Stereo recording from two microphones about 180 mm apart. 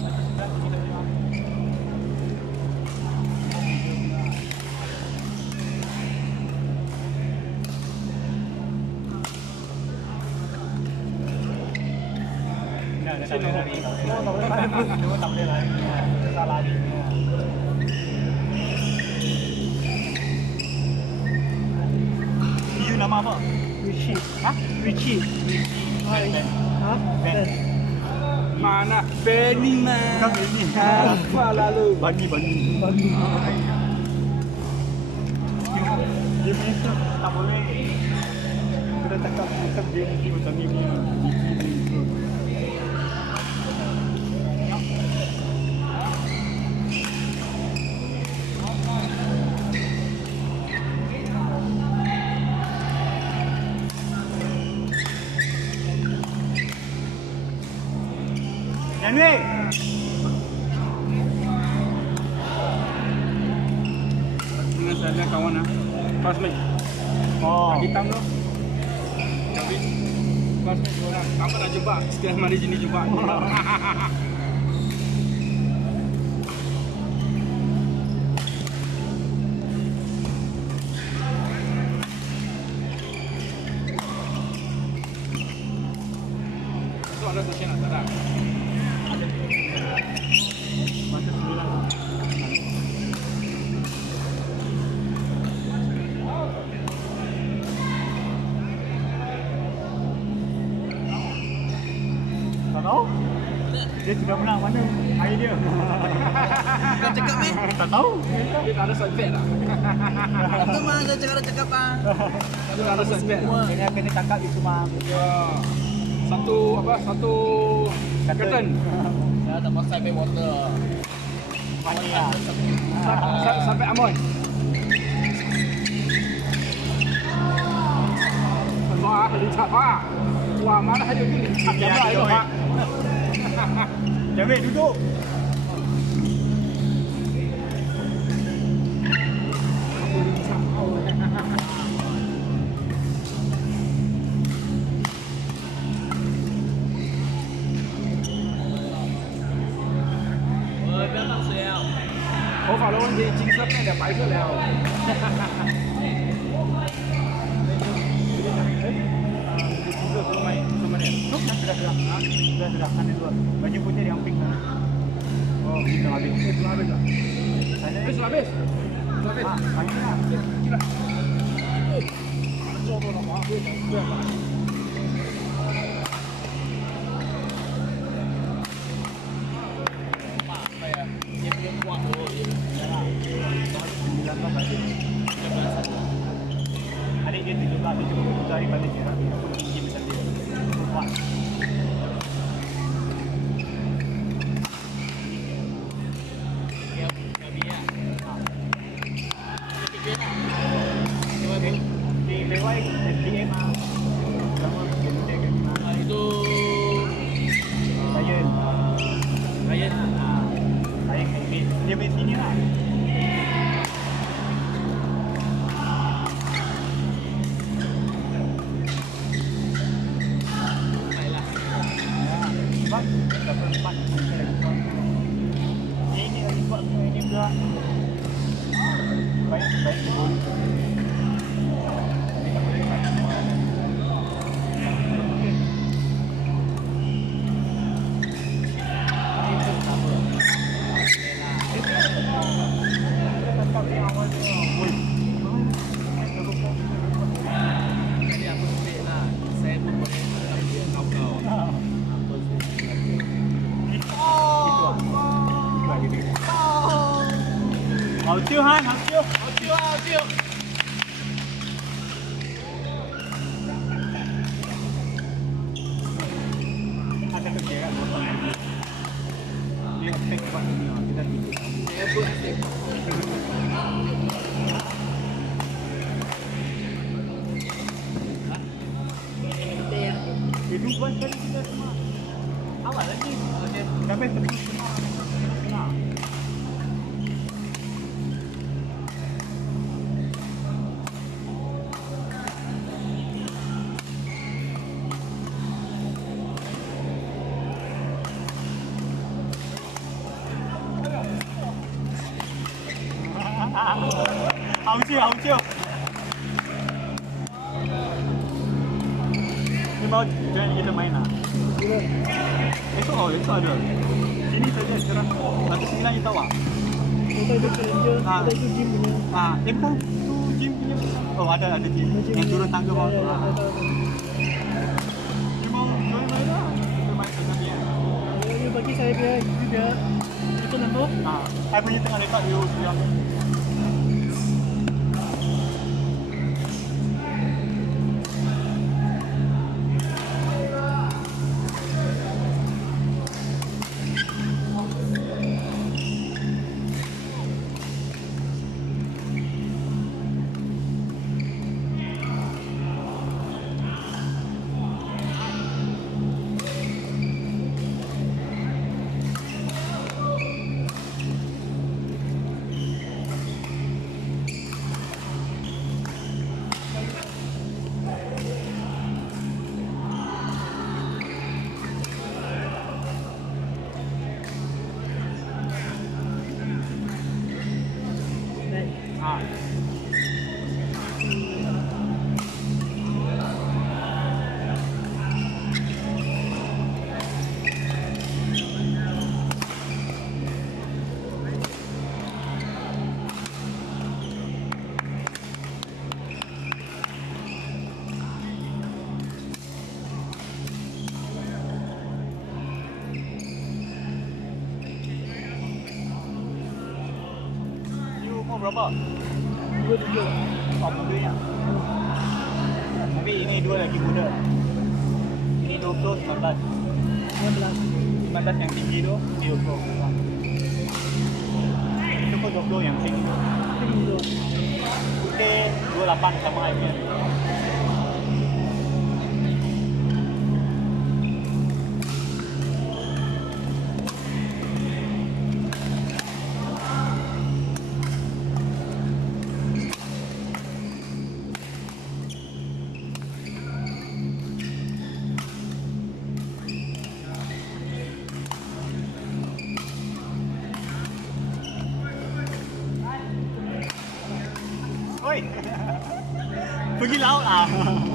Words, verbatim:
Sì, non dovrei fare così, devo tagliare la linea, la linea. You nama apa? Richie. Hah? Richie. Richie. Hah? Ben. Mana? Benny man. Kan Benny. Apa lalu? Bunny, Bunny. Bunny. Game ni tak boleh. Kita cakap macam game ni macam ni ni. Henry. Dengan saya kawan ah. Classmate. Oh. Hitam tu. Tapi classmate dua orang. Apa nak jumpa? Setiap hari jenis jumpa. Tu ada sesi nak tak? Tahu? Dia sudah menang mana? Air dia. Kau cakap ni? Tak tahu. Dia tak ada sound effect lah. Itu mah saya cakap ada cakap lah. Dia tak ada sound effect lah. Dia kena cakap itu mah. Satu apa? Satu curtain. Saya tak pakai back water. Sampai amoy. Wah, dia cakap. Wah, mana ada ni? Jangan duduk, Pak. Jangan duduk. Oh, 不要放水啊！头发的问题，金色变成白色了。Sudah, sudah, sudah. Sudah, sudah. Sana dua. Baju putih yang pink sana. Oh, ini dah habis. Eh, sudah habis dah. Eh, sudah habis. Sudah habis. Ah, habis dah. Kira. Eh,做多了吗？对的，对的。apa ya? Dia punya kuat tu. Dia lah. sembilan belas hari. sembilan belas hari. Adik dia tujuh belas, tujuh puluh hari balik dia. Aku tinggi besar dia. Kuat. Itu Ryan Ryan Ryan dia main sini lah. Baiklah sebab dapat empat ini lagi buat ini pula baik baik boleh. 好揪哈，好揪，好揪啊，好揪！ada kegiatan motor lagi. Ini aktif pak ini, kita tidur. Saya pun aktif. Kita ya. Kehidupan kali kita semua. Awal lagi. Sampai terus semua.好笑，好笑！你mau jangan kita main lah. Esok oh esok ada. Sini saja cerah. Nanti sini lagi tahu ah. Kita itu challenger, kita itu gym punya. Ah, eh bukan tu gym punya. Oh ada ada gym. Yang turun tangga bawah tu. Ni mau join main lah. Kita main dengan dia. Ini bagi saya dia dia itu nombor. Ah, saya punya tengah letak dia dia. Berapa? Dua tujuh. Sama dia. Tapi ini dua lagi muda. Ini dua puluh sembilan belas. sembilan belas. sembilan belas yang tinggi tu, ini dua puluh. Itu pun dua puluh yang tinggi tu. Tinggi tu. Putih dua puluh lapan sama aja. Pergi laut lah.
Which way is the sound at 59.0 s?
30° right (ahead or behind).